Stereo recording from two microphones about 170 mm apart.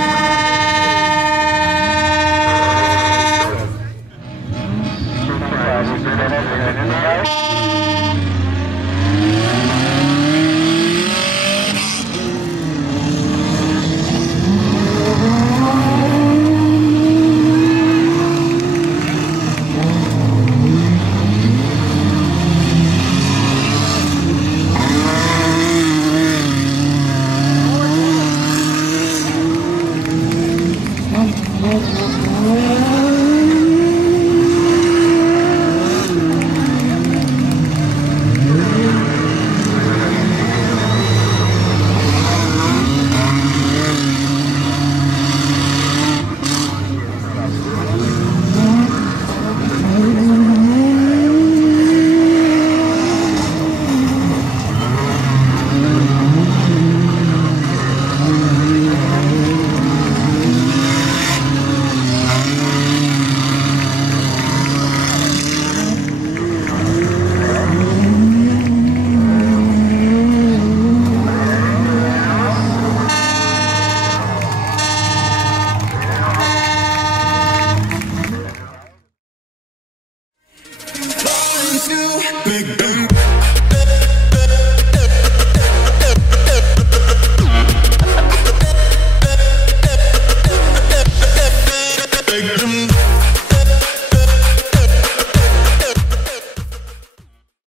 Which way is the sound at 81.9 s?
60° left (ahead or behind).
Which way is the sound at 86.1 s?
Centre (ahead or behind).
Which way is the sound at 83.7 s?
Centre (ahead or behind).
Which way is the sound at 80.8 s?
Centre (ahead or behind).